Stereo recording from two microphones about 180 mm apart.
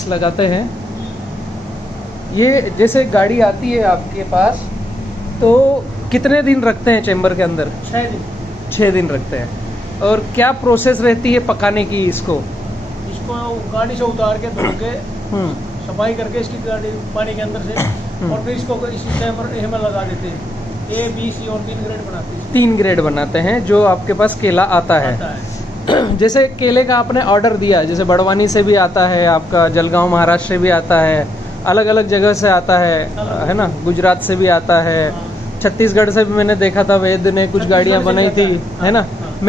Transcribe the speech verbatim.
लगाते हैं। ये जैसे गाड़ी आती है आपके पास तो कितने दिन रखते हैं चेंबर के अंदर? छः दिन छः दिन रखते हैं। और क्या प्रोसेस रहती है पकाने की? इसको इसको गाड़ी से उतार के धो के सफाई करके इसकी गाड़ी पानी के अंदर से और फिर इसको इस चेंबर में लगा देते हैं। ए बी सी और तीन ग्रेड बनाते हैं। तीन ग्रेड बनाते हैं जो आपके पास केला आता है, आता है। जैसे केले का आपने ऑर्डर दिया, जैसे बड़वानी से भी आता है आपका, जलगांव महाराष्ट्र से भी आता है, अलग अलग जगह से आता है, है ना, गुजरात से भी आता है, छत्तीसगढ़ से भी मैंने देखा था वैद्य ने कुछ गाड़ियां बनाई थी, है ना।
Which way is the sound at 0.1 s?
25° left (ahead or behind).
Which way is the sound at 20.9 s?
10° left (ahead or behind).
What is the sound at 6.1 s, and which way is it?
A man's voice, 5° left (ahead or behind).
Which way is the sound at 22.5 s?
15° left (ahead or behind).